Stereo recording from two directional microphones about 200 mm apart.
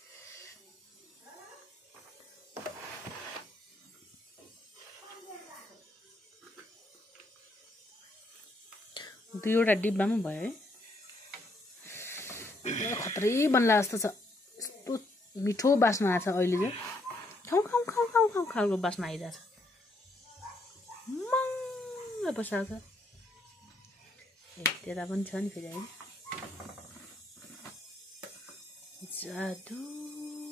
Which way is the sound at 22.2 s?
5° left (ahead or behind).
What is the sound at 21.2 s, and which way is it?
Dog, 5° left (ahead or behind).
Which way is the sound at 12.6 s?
35° left (ahead or behind).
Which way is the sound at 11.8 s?
10° left (ahead or behind).